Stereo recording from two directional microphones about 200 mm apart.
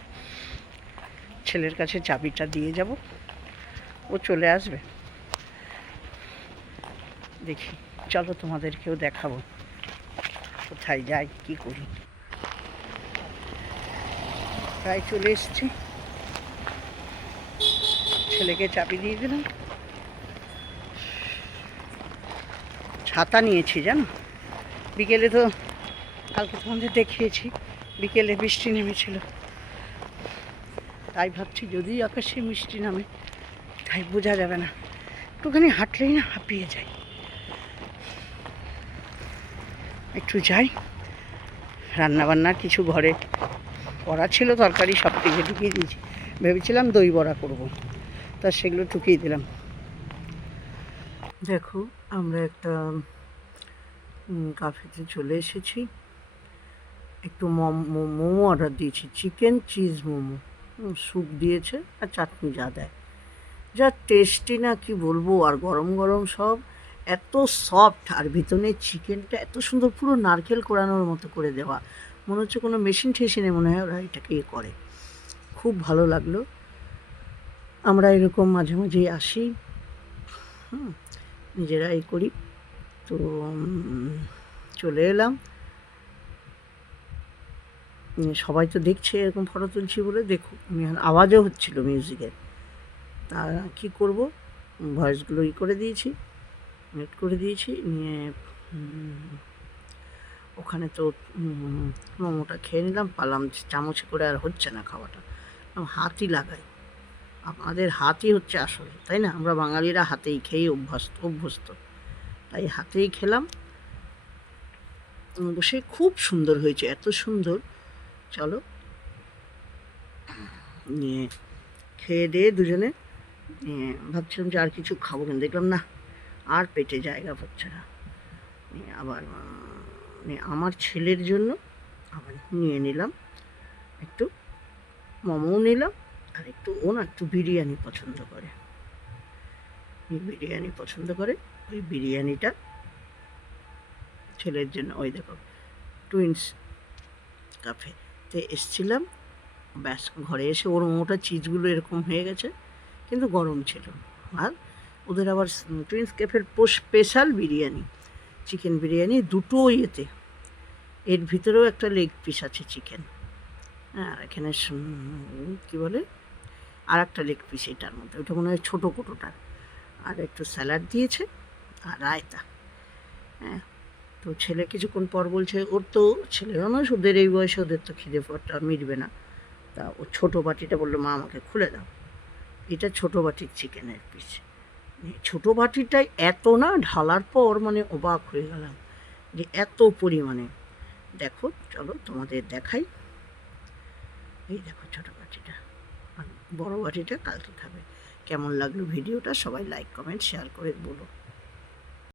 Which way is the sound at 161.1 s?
5° left (ahead or behind).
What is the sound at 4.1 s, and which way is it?
Speech, 10° left (ahead or behind).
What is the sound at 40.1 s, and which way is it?
Speech, 20° left (ahead or behind).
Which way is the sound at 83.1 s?
Centre (ahead or behind).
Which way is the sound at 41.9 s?
10° left (ahead or behind).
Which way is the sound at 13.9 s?
35° right (ahead or behind).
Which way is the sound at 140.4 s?
5° left (ahead or behind).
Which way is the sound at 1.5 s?
Centre (ahead or behind).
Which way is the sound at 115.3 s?
Centre (ahead or behind).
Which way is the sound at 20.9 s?
15° left (ahead or behind).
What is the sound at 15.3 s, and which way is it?
Speech, 15° left (ahead or behind).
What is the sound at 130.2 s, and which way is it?
Speech, 10° left (ahead or behind).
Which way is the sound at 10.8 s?
5° left (ahead or behind).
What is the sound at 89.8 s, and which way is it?
Speech, 10° left (ahead or behind).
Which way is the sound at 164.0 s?
5° left (ahead or behind).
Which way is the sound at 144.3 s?
5° left (ahead or behind).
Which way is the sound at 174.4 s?
10° left (ahead or behind).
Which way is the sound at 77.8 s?
10° left (ahead or behind).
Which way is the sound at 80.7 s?
10° left (ahead or behind).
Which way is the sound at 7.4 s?
Centre (ahead or behind).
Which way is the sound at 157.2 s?
10° left (ahead or behind).